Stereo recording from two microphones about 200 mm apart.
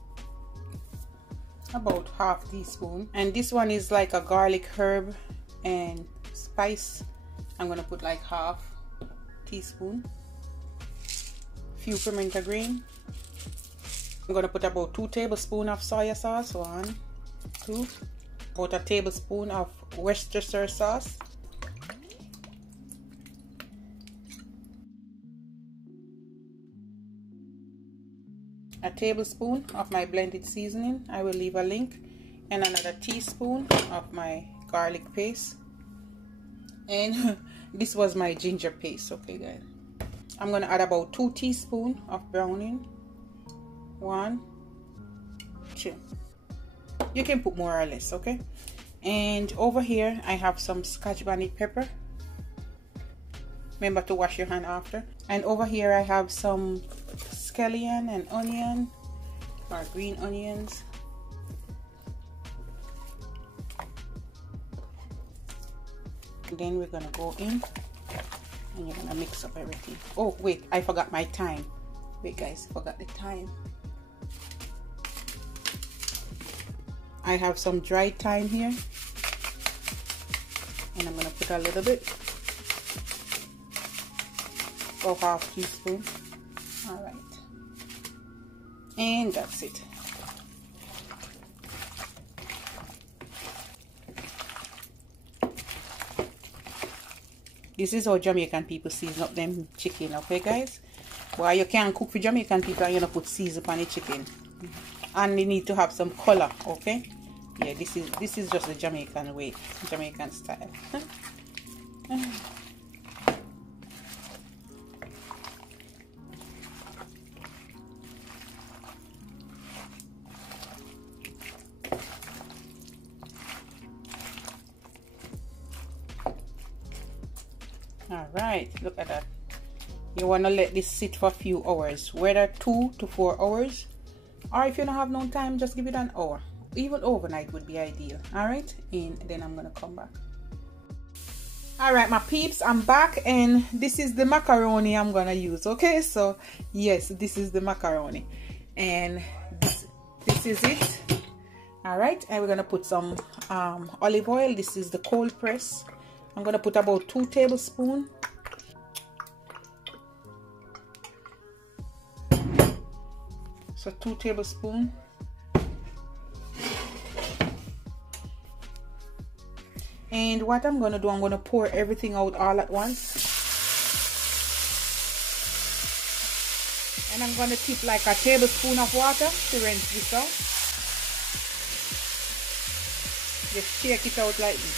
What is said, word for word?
about half teaspoon, and this one is like a garlic herb and spice. I'm gonna put like half teaspoon. Few pimento green. I'm gonna put about two tablespoons of soy sauce. One, two. About a tablespoon of Worcestershire sauce. A tablespoon of my blended seasoning. I will leave a link. And another teaspoon of my garlic paste. And this was my ginger paste. Okay, guys. I'm gonna add about two teaspoons of browning. One, two. You can put more or less, okay? And over here I have some Scotch bonnet pepper. Remember to wash your hand after. And over here I have some scallion and onion, or green onions. And then we're gonna go in and you're gonna mix up everything. Oh wait, I forgot my thyme. Wait guys, forgot the thyme. I have some dried thyme here, and I'm gonna put a little bit, or half teaspoon. All right, and that's it. This is how Jamaican people season up them chicken, okay guys? Well, you can't cook for Jamaican people and you don't put season on the chicken. And they need to have some color, okay? Yeah, this is this is just the Jamaican way, Jamaican style. All right, look at that. You want to let this sit for a few hours, whether two to four hours, or if you don't have no time, just give it an hour. Even overnight would be ideal. All right, and then I'm gonna come back. All right, my peeps, I'm back, and this is the macaroni I'm gonna use. Okay, so yes, this is the macaroni, and this, this is it. All right, and we're gonna put some um, olive oil. This is the cold press. I'm gonna put about two tablespoons. So two tablespoons. And what I'm gonna do, I'm gonna pour everything out all at once. And I'm gonna keep like a tablespoon of water to rinse this out. Just shake it out like this.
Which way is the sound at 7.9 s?
15° right (ahead or behind).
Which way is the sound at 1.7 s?
10° right (ahead or behind).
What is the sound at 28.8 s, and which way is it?
A woman's voice, 5° right (ahead or behind).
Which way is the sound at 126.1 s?
Centre (ahead or behind).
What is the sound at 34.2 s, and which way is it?
Speech, 5° right (ahead or behind).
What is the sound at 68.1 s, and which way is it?
Music, centre (ahead or behind).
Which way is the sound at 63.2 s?
Centre (ahead or behind).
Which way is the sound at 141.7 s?
10° right (ahead or behind).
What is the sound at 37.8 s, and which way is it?
Speech, 10° right (ahead or behind).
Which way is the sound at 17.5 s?
Centre (ahead or behind).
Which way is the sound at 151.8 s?
10° right (ahead or behind).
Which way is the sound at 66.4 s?
Centre (ahead or behind).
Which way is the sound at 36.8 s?
20° right (ahead or behind).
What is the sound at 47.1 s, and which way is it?
A woman's voice, 10° right (ahead or behind).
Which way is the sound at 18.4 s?
Centre (ahead or behind).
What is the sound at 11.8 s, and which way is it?
Speech, centre (ahead or behind).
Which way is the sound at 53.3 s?
Centre (ahead or behind).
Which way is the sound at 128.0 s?
Centre (ahead or behind).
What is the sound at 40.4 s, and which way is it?
A woman's voice, centre (ahead or behind).